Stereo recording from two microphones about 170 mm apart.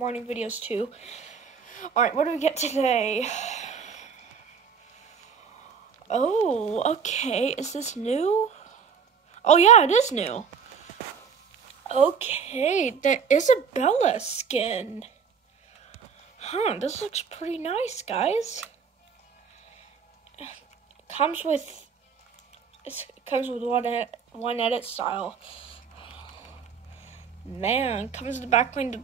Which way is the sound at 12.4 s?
40° left (ahead or behind).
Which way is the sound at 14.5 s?
40° left (ahead or behind).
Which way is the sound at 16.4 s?
40° left (ahead or behind).